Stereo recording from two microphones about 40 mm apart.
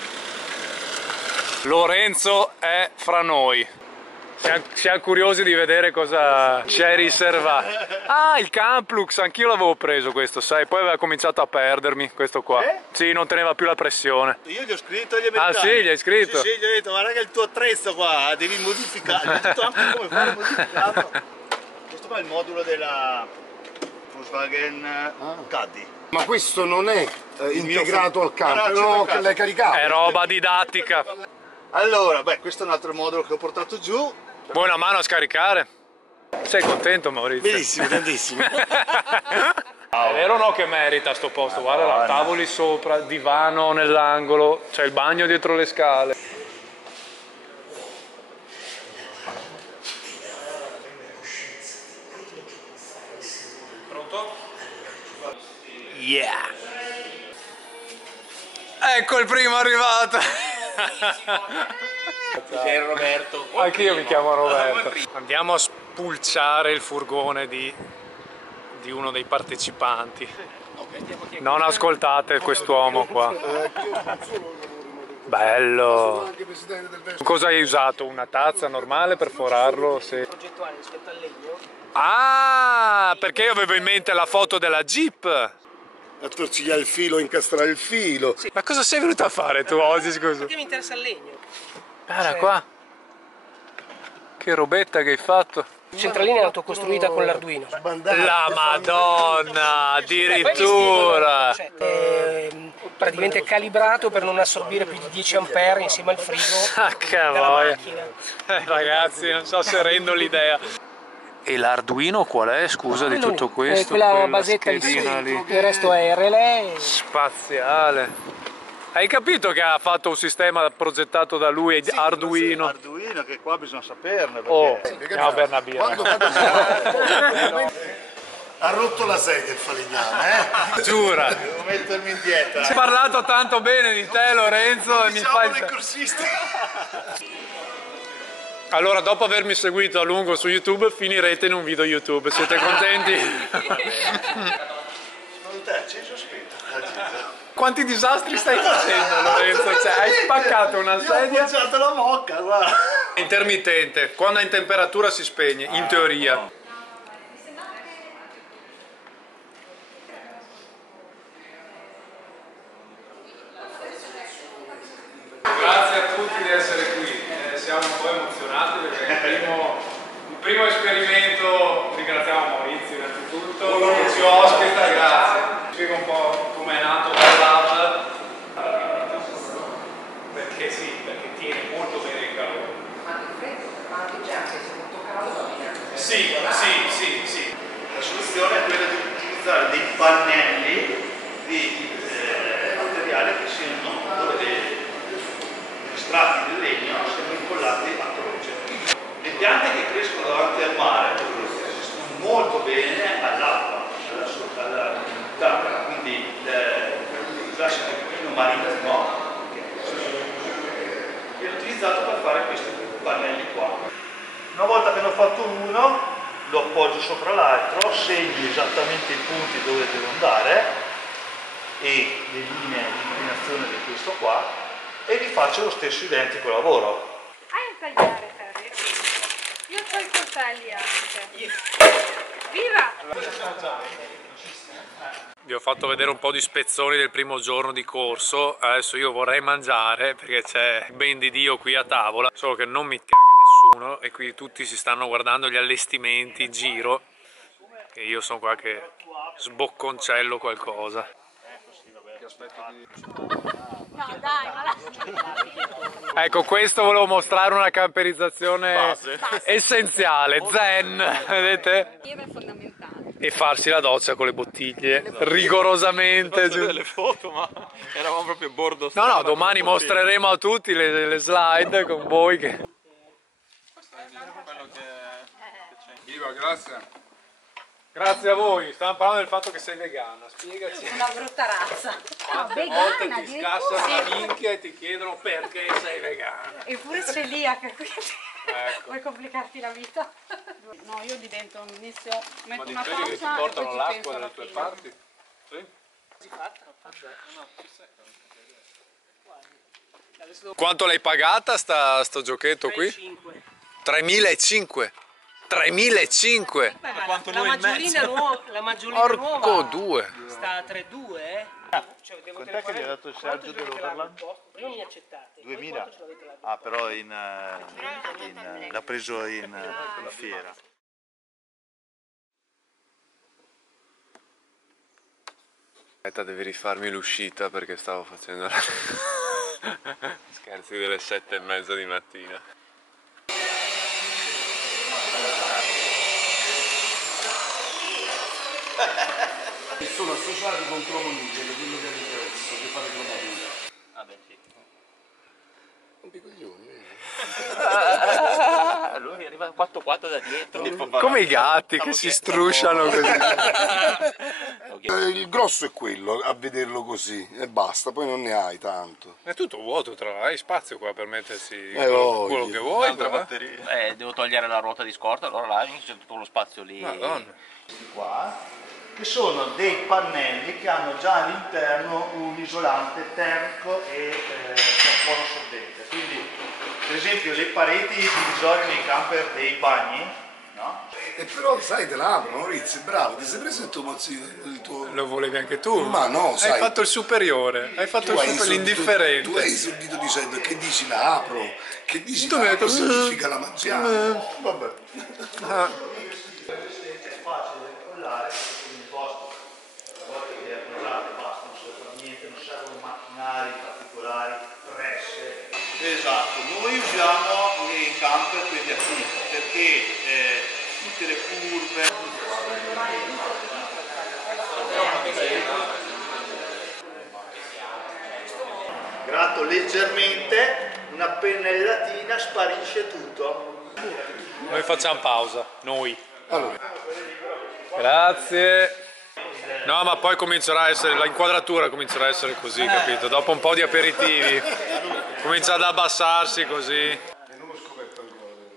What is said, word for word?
Lorenzo è fra noi. Siamo, siamo curiosi di vedere cosa c'è riservato. Ah, il Camplux, anch'io l'avevo preso questo, sai, poi aveva cominciato a perdermi questo qua. Eh? Sì, non teneva più la pressione. Io gli ho scritto agli americani. Ah sì, gli hai scritto? Sì, sì, gli ho detto, guarda che il tuo attrezzo qua devi modificare. Gli ho detto anche come fare modificato. Questo qua è il modulo della Volkswagen ah. Caddy. Ma questo non è eh, integrato al campo, no, che l'hai caricato. È roba didattica. Allora, beh, questo è un altro modulo che ho portato giù. Vuoi una mano a scaricare? Sei contento, Maurizio? Benissimo, tantissimo. È vero o no che merita sto posto? Guarda, là, tavoli sopra, divano nell'angolo, c'è il bagno dietro le scale. Pronto? Yeah! Ecco il primo arrivato! Sei Roberto. Anch'io mi chiamo Roberto. Andiamo a spulciare il furgone di, di uno dei partecipanti. Non ascoltate quest'uomo qua. Bello. Cosa hai usato? Una tazza normale per forarlo? Se... progettuale rispetto al legno. Ah, perché io avevo in mente la foto della Jeep. Attorcigliare il filo, incastrare il filo. Sì. Ma cosa sei venuto a fare tu oggi, scusa? Perché mi interessa il legno. Guarda qua. Che robetta che hai fatto. La centralina è autocostruita con l'Arduino. La Madonna, addirittura. Cioè, è praticamente calibrato per non assorbire più di dieci ampere insieme al frigo ah, della macchina. Eh, ragazzi, non so se rendo l'idea. E l'Arduino qual è, scusa, di tutto questo? È quella basetta lì, lì. Il resto è relè. Spaziale. Hai capito che ha fatto un sistema progettato da lui, sì, Arduino? Arduino, che qua bisogna saperne. Perché... oh, andiamo a bere una birra. Ha rotto la sedia il falegname, eh? Giura. Devo mettermi in dieta. Ci hai parlato tanto bene di te, Lorenzo, non e mi fai... le corsiste. Allora, dopo avermi seguito a lungo su YouTube, finirete in un video YouTube. Siete contenti? Secondo te è acceso o spento? Quanti disastri stai facendo, Lorenzo? Cioè, hai spaccato una sedia. Ho appoggiato la mocca, guarda. Intermittente, quando è in temperatura si spegne, in teoria. Grazie a tutti di essere qui. Eh, siamo un po' emozionati perché è il primo, il primo esperimento. Ringraziamo Maurizio innanzitutto che ci ospita, grazie. Spiego un po' come è nato il lab, perché sì, perché tiene molto bene il calore. Ma anche freddo, ma anche già se è molto caldo va bene. Sì, sì, sì, sì. La soluzione è quella di utilizzare dei pannelli di eh, materiale che siano dove dei estratti del legno siano incollati a croce. Le piante che crescono davanti al mare resistono molto bene all'acqua, alla humidità, quindi il classico pino marittimo è utilizzato per fare questi pannelli qua. Una volta che ne ho fatto uno, lo appoggio sopra l'altro, segno esattamente i punti dove devo andare e le linee di inclinazione di questo qua e rifaccio lo stesso identico lavoro. Hai un tagliare, Terry? Io ho i coltelli anche. Viva! Vi ho fatto vedere un po' di spezzoni del primo giorno di corso, adesso io vorrei mangiare perché c'è ben di Dio qui a tavola, solo che non mi caga nessuno e qui tutti si stanno guardando gli allestimenti in giro e io sono qua che sbocconcello qualcosa. No, dai, ma la... Ecco, questo volevo mostrare una camperizzazione base, essenziale, zen, vedete? È fondamentale. E farsi la doccia con le bottiglie, esatto. Rigorosamente. Ho fatto delle foto, ma eravamo proprio a bordo. No, no, domani mostreremo a tutti le, le slide con voi che... Questo è quello che, che c'è. Viva, grazie. Grazie a voi, stavamo parlando del fatto che sei vegana, spiegaci. Una brutta razza. Quante no, volte vegana, ti scassano la minchia e ti chiedono perché sei vegana. Eppure celiaca, quindi ecco. Vuoi complicarti la vita? No, io divento un inizio, metto ma una pausa che ti portano l'acqua dalle tue parti? Sì? Si fatta? No, ci sei. Quanto l'hai pagata sta, sto giochetto qui? tremilacinquecento. tremilacinquecento. Beh, ma quanto la, la maggiolina nuova, la maggiolina Orco nuova due. Sta a tre virgola due, eh? Ah, cioè, devo quant'è che gli ha dato il Sergio dello Orlando? Non mi accettate. duemila? Ah, però in, in, l'ha preso in, in fiera. Aspetta, devi rifarmi l'uscita perché stavo facendo la... scherzi delle sette e mezza di mattina. Sono associati con Cromonigene, quello che è l'interesse, che fa le cromature. Ah beh sì. Un picoglione. Lui arriva quattro quattro da dietro. Come i gatti che si strusciano così. Il grosso è quello, a vederlo così, e basta, poi non ne hai tanto. È tutto vuoto, tra l'altro, hai spazio qua per mettersi eh, quello, quello che vuoi. Un'altra batteria. Eh, devo togliere la ruota di scorta, allora là c'è tutto lo spazio lì. Madonna. Qua. Che sono dei pannelli che hanno già all'interno un isolante termico e eh, buono sorbente. Quindi, per esempio, le pareti divisorie nei camper dei bagni, no? E però, sai, te la aprono, Maurizio, bravo, ti sei preso il tuo mozzino, il tuo... Lo volevi anche tu? Ma no, sai... Hai fatto il superiore, hai fatto il super, l'indifferente. Tu hai esordito dicendo che dici la apro, che dici tu la apro significa la mangiamo. Vabbè. Ah. È facile incollare. Particolari, presse. Esatto, noi usiamo in camper quelli a T perché eh, tutte le curve. Gratto leggermente, una pennellatina sparisce tutto. Noi facciamo pausa, noi. Allora. Grazie. No, ma poi comincerà a essere, l'inquadratura comincerà a essere così, capito? Dopo un po' di aperitivi comincia ad abbassarsi così.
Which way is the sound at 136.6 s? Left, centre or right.
Left.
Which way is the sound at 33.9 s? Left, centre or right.
Centre.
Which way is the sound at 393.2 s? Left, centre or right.
Centre.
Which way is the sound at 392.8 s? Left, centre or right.
Centre.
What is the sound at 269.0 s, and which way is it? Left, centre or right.
Speech, left.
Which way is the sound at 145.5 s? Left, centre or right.
Centre.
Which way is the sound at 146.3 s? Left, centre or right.
Centre.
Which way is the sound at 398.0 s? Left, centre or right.
Centre.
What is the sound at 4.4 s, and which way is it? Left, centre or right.
Speech, left.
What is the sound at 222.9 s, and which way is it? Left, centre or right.
Speech, left.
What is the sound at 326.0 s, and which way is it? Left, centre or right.
Speech, left.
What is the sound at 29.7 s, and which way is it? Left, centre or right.
Speech, left.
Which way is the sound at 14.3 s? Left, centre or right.
Centre.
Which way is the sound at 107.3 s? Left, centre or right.
Centre.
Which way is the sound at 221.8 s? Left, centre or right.
Centre.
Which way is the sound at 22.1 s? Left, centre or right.
Centre.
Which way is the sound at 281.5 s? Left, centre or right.
Left.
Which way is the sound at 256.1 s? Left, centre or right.
Left.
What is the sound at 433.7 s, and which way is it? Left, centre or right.
A man's voice, left.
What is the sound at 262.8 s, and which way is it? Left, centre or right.
Speech, left.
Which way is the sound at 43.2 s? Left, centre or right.
Left.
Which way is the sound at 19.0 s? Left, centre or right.
Left.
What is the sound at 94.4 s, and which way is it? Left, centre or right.
Speech, left.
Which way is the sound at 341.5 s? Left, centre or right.
Left.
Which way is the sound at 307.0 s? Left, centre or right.
Centre.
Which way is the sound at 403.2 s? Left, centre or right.
Centre.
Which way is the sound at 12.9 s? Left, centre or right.
Left.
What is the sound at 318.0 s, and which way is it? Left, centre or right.
A woman's voice, left.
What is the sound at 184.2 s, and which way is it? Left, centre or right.
Clip-clop, centre.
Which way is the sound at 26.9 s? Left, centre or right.
Centre.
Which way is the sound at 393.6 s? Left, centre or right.
Centre.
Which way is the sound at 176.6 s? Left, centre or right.
Centre.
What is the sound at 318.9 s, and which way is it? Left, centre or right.
Speech, centre.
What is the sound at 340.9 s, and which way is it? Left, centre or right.
Speech, left.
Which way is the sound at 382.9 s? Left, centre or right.
Right.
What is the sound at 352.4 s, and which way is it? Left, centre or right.
Speech, centre.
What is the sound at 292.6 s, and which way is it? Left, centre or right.
Speech, left.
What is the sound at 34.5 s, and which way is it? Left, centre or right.
Speech, centre.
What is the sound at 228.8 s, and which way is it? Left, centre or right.
Coin, centre.